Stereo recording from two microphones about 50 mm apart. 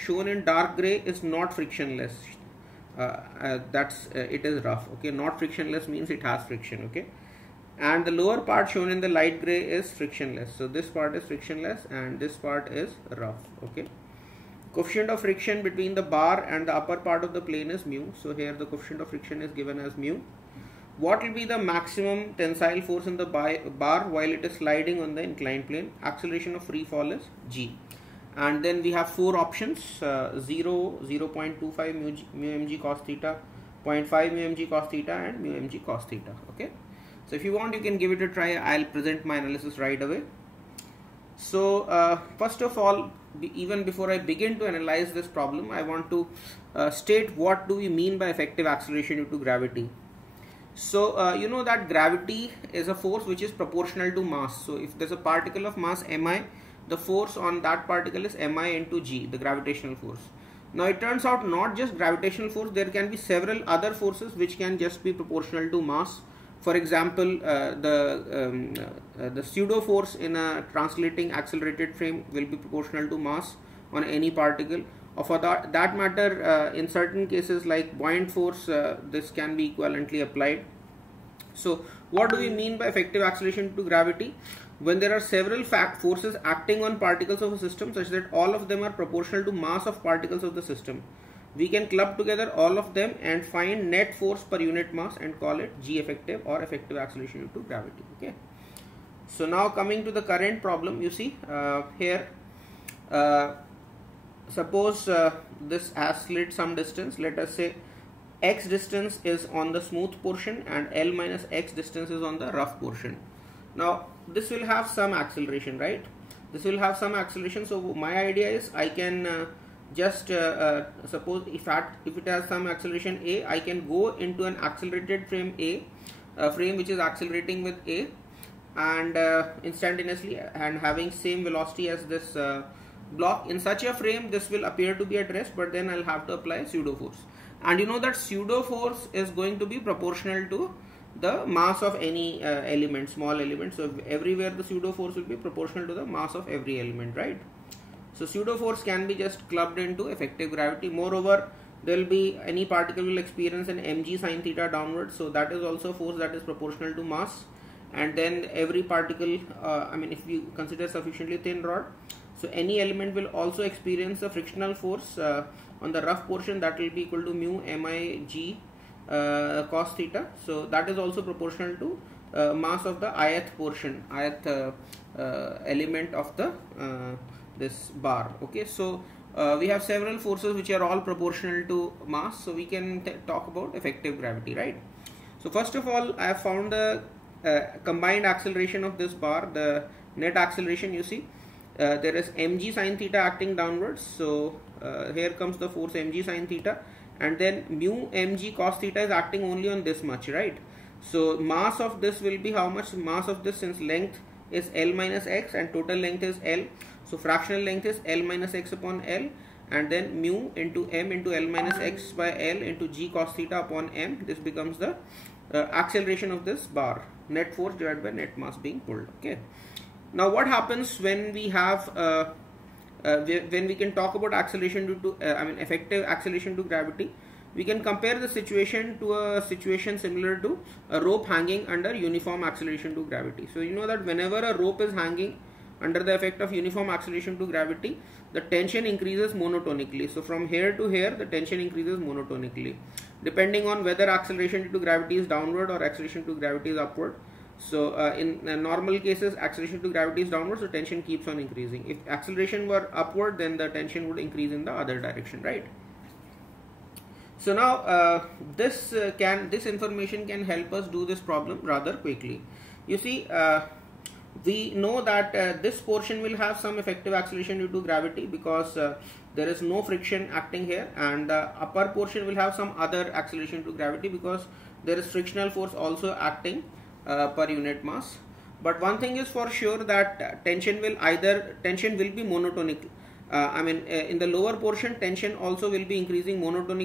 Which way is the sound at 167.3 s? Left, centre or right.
Left.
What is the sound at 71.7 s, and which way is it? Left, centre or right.
Speech, centre.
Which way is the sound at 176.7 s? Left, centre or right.
Centre.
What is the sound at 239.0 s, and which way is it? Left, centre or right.
Speech, centre.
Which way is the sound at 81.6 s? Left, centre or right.
Left.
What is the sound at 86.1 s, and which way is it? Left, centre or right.
Speech, left.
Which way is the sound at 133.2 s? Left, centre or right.
Centre.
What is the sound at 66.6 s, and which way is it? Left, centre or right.
Speech, centre.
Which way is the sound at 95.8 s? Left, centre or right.
Left.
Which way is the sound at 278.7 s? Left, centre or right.
Left.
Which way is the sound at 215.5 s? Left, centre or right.
Centre.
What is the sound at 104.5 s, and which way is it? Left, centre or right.
Speech, left.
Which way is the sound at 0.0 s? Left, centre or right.
Centre.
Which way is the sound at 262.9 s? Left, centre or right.
Left.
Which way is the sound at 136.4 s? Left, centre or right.
Centre.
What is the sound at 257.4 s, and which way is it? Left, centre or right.
Speech, left.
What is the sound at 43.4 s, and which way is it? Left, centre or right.
Speech, centre.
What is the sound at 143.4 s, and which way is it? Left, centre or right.
Speech, left.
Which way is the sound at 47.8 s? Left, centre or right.
Centre.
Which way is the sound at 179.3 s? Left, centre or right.
Centre.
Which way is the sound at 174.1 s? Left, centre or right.
Centre.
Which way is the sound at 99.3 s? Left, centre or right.
Left.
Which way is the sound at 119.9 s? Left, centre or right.
Left.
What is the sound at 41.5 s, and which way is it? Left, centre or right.
Speech, centre.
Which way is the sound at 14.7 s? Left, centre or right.
Centre.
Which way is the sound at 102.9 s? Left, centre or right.
Centre.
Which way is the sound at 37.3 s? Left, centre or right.
Centre.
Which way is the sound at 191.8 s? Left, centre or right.
Left.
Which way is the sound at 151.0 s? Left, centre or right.
Left.